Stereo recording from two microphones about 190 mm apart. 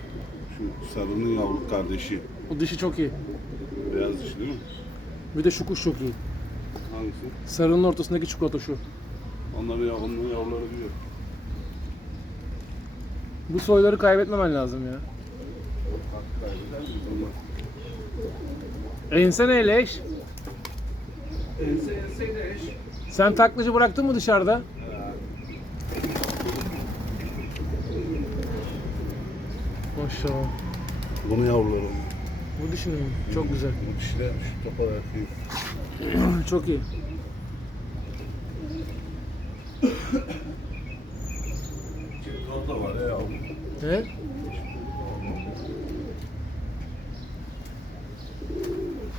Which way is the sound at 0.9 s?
45° left (ahead or behind).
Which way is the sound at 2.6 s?
5° left (ahead or behind).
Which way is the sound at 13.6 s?
10° left (ahead or behind).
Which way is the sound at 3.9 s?
45° left (ahead or behind).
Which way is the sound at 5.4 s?
15° left (ahead or behind).